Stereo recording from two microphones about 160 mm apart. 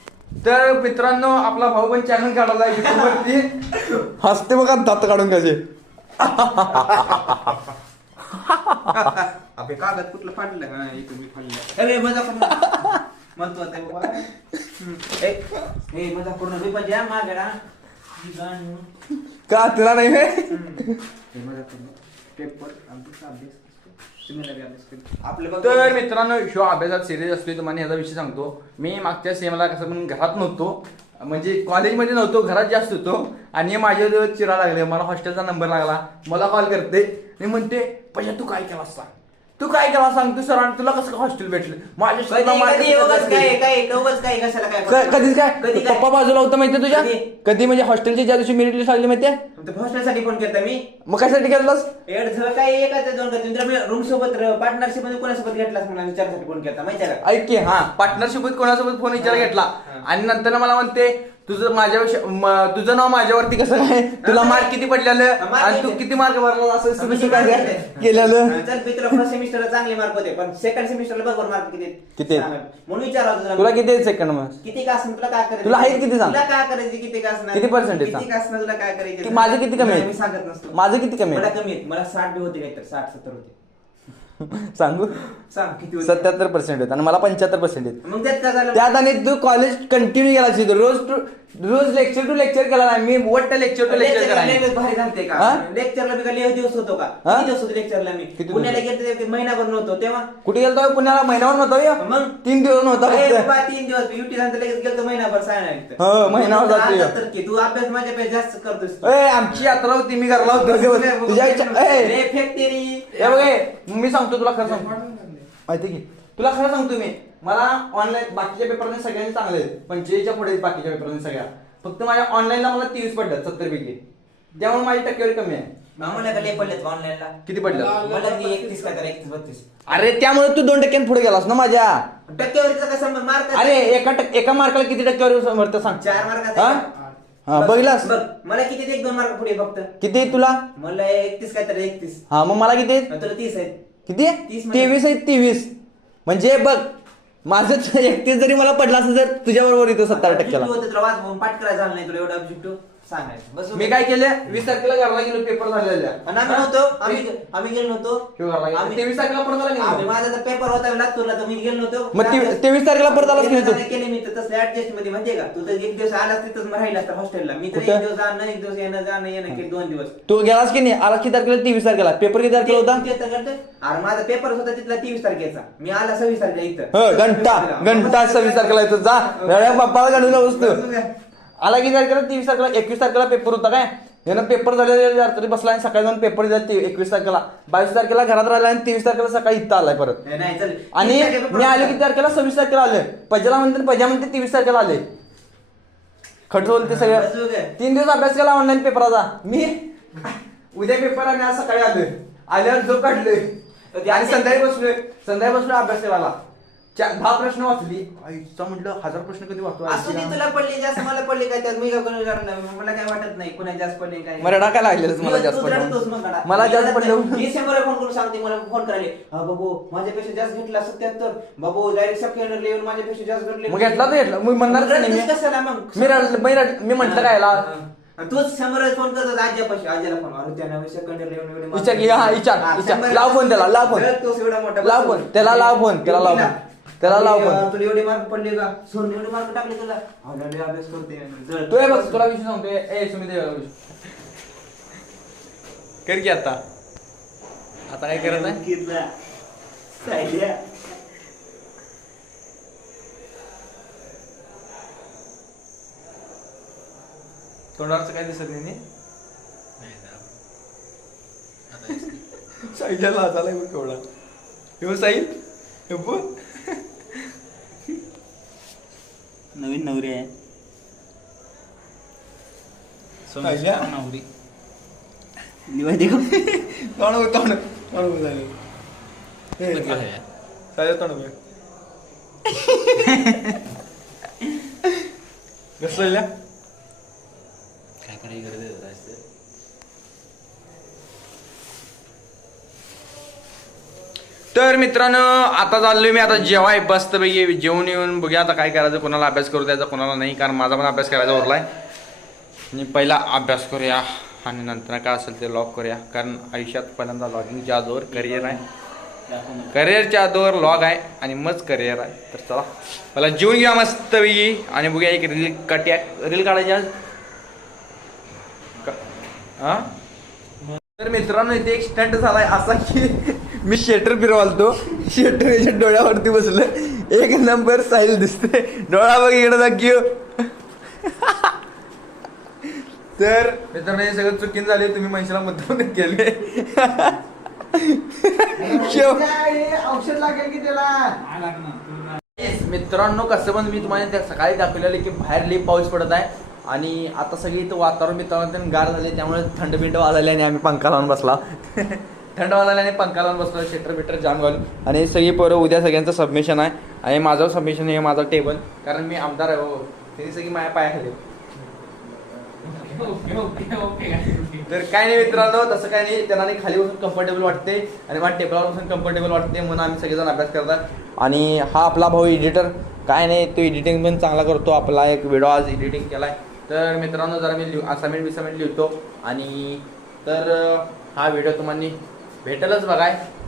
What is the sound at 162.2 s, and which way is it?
Speech, 25° right (ahead or behind).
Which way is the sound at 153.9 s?
15° right (ahead or behind).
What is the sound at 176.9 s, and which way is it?
Speech, 35° right (ahead or behind).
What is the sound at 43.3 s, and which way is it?
A woman's voice, 25° left (ahead or behind).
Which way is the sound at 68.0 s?
35° right (ahead or behind).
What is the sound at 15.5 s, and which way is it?
Speech, 50° right (ahead or behind).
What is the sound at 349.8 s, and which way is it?
A man's voice, 35° right (ahead or behind).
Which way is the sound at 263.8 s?
15° left (ahead or behind).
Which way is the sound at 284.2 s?
Centre (ahead or behind).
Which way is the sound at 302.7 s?
5° right (ahead or behind).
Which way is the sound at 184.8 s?
40° right (ahead or behind).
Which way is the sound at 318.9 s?
10° right (ahead or behind).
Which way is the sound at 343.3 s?
5° right (ahead or behind).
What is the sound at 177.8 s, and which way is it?
A man's voice, 5° right (ahead or behind).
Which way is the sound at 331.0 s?
5° left (ahead or behind).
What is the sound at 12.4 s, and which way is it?
Speech, 30° right (ahead or behind).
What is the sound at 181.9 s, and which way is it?
Speech, 30° right (ahead or behind).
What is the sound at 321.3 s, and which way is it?
A man's voice, 10° right (ahead or behind).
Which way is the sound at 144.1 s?
25° right (ahead or behind).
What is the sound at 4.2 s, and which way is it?
A man's voice, 20° right (ahead or behind).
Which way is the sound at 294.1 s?
Centre (ahead or behind).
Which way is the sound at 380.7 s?
25° right (ahead or behind).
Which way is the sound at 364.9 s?
10° right (ahead or behind).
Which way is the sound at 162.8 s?
40° right (ahead or behind).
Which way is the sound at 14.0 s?
20° right (ahead or behind).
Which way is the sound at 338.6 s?
Centre (ahead or behind).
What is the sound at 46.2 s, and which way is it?
A man's voice, 40° right (ahead or behind).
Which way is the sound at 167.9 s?
30° right (ahead or behind).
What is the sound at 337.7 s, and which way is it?
A man's voice, 15° right (ahead or behind).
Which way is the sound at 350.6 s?
15° right (ahead or behind).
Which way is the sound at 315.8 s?
15° right (ahead or behind).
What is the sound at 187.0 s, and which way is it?
A man's voice, 20° right (ahead or behind).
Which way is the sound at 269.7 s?
30° right (ahead or behind).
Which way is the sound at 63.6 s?
25° right (ahead or behind).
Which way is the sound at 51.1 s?
20° right (ahead or behind).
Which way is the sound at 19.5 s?
20° right (ahead or behind).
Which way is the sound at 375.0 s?
25° right (ahead or behind).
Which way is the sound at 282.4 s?
15° left (ahead or behind).